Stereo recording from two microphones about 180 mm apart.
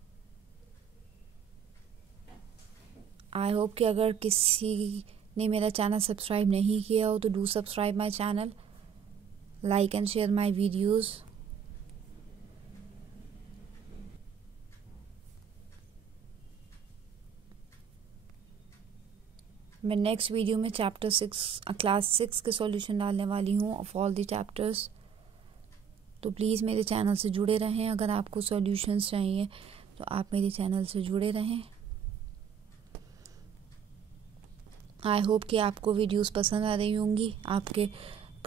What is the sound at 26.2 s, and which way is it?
Speech, 35° right (ahead or behind).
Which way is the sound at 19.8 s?
30° right (ahead or behind).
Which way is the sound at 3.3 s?
30° right (ahead or behind).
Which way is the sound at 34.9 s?
30° right (ahead or behind).